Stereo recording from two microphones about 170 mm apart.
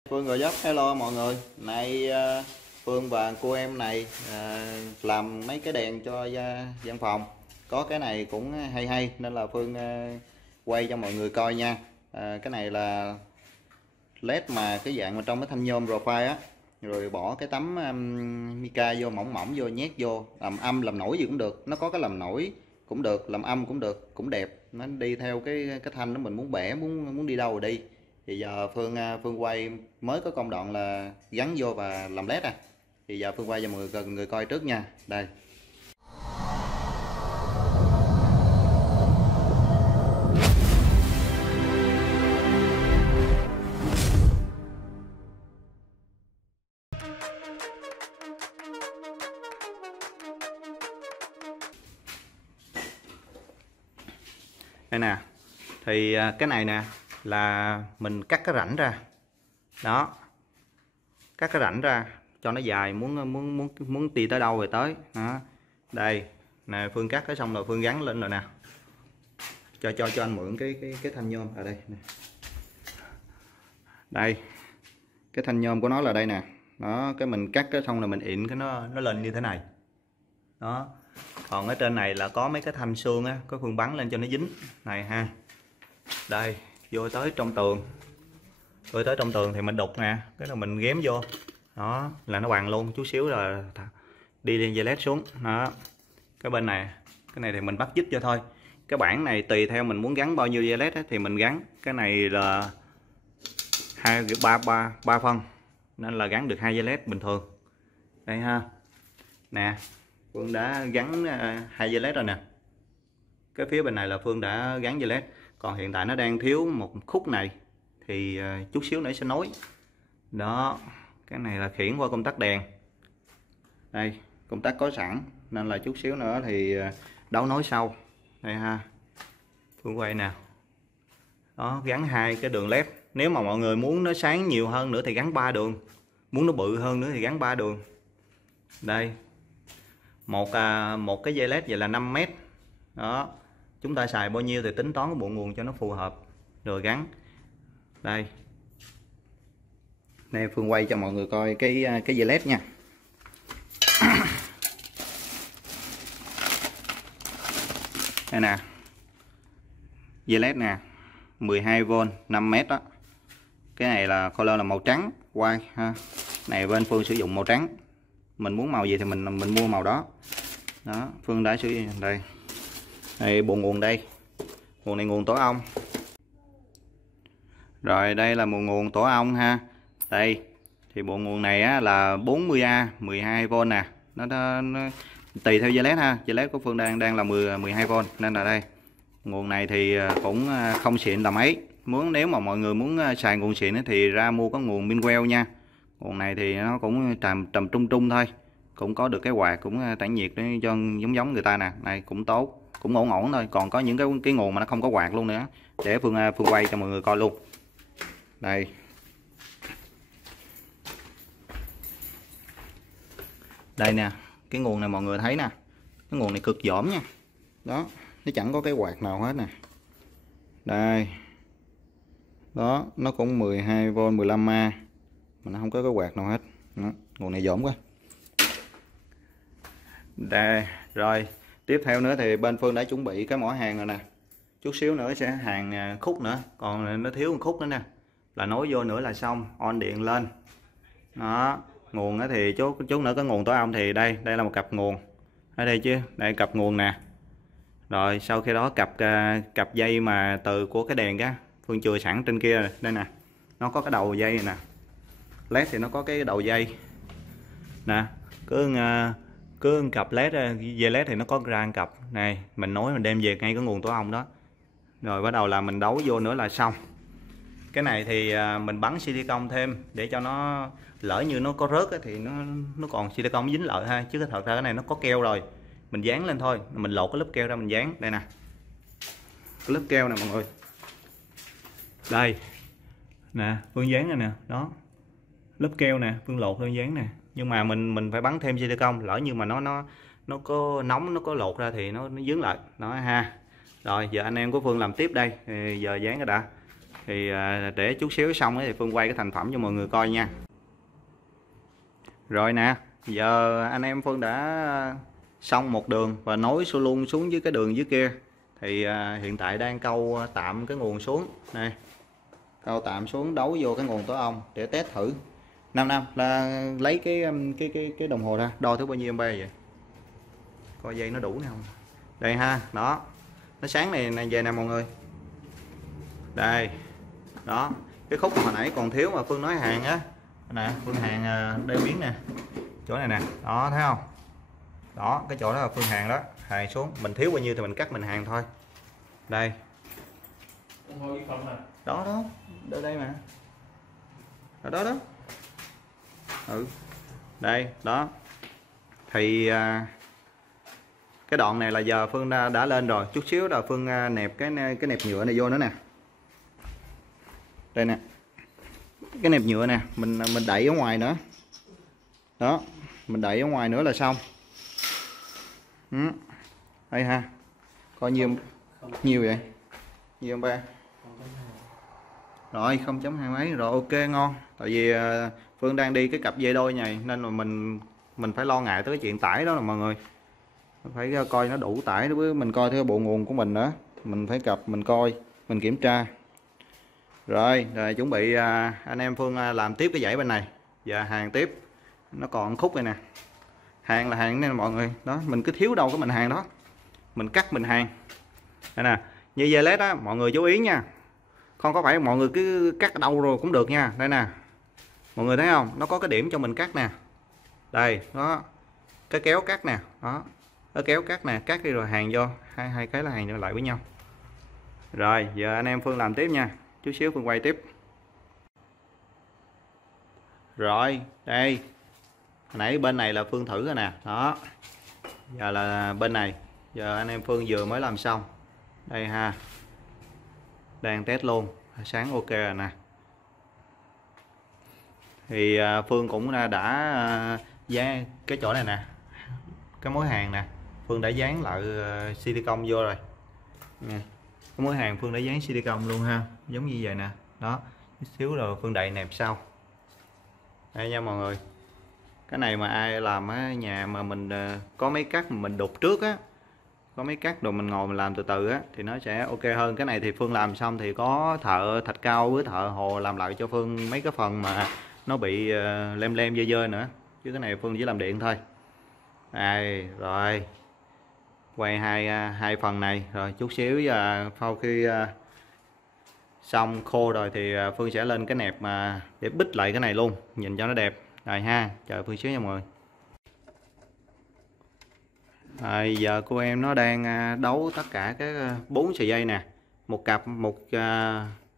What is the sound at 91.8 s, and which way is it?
Speech, 5° right (ahead or behind).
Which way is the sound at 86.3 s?
Centre (ahead or behind).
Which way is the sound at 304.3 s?
10° right (ahead or behind).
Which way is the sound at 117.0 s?
10° right (ahead or behind).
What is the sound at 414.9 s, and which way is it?
A man's voice, 10° right (ahead or behind).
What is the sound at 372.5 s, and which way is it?
Speech, 5° right (ahead or behind).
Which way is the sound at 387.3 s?
5° right (ahead or behind).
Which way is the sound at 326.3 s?
5° right (ahead or behind).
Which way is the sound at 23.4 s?
5° right (ahead or behind).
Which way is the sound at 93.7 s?
10° right (ahead or behind).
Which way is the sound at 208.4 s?
5° right (ahead or behind).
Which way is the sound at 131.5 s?
Centre (ahead or behind).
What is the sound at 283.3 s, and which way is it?
A man's voice, 5° left (ahead or behind).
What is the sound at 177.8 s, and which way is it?
Speech, 5° right (ahead or behind).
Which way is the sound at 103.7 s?
10° right (ahead or behind).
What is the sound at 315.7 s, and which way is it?
Speech, 15° right (ahead or behind).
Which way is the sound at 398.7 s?
10° right (ahead or behind).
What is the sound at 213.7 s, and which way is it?
Speech, centre (ahead or behind).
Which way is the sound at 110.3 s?
5° right (ahead or behind).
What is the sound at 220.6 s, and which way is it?
Speech, centre (ahead or behind).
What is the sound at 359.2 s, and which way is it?
A man's voice, 15° right (ahead or behind).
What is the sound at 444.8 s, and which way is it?
Speech, centre (ahead or behind).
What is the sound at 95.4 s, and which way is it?
Speech, 10° right (ahead or behind).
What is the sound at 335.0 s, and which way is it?
Speech, centre (ahead or behind).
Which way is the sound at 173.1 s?
30° right (ahead or behind).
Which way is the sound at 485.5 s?
Centre (ahead or behind).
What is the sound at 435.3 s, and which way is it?
Speech, 5° right (ahead or behind).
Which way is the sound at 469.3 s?
5° right (ahead or behind).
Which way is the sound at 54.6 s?
20° right (ahead or behind).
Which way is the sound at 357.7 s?
15° right (ahead or behind).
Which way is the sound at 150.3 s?
15° right (ahead or behind).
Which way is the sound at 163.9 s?
5° right (ahead or behind).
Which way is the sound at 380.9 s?
15° right (ahead or behind).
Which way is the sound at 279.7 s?
Centre (ahead or behind).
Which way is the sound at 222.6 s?
Centre (ahead or behind).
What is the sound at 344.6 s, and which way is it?
Speech, centre (ahead or behind).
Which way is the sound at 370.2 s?
10° right (ahead or behind).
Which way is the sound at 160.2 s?
5° right (ahead or behind).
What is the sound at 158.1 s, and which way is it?
Shuffling cards, 5° right (ahead or behind).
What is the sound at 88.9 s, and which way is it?
Speech, 5° right (ahead or behind).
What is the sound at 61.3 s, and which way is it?
Speech, centre (ahead or behind).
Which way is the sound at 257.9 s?
5° right (ahead or behind).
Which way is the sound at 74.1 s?
10° right (ahead or behind).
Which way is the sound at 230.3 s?
15° right (ahead or behind).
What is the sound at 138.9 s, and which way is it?
Speech, 5° right (ahead or behind).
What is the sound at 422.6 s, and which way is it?
Speech, centre (ahead or behind).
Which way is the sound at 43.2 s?
Centre (ahead or behind).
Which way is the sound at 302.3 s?
10° right (ahead or behind).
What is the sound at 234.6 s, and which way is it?
Speech, 5° right (ahead or behind).